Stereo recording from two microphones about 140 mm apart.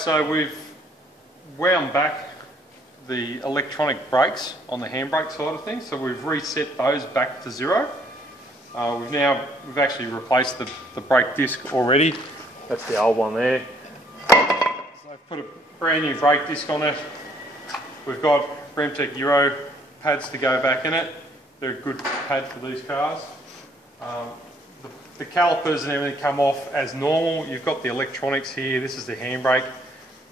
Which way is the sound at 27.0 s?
25° left (ahead or behind).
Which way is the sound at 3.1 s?
30° left (ahead or behind).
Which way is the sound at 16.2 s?
15° left (ahead or behind).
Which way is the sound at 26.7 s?
Centre (ahead or behind).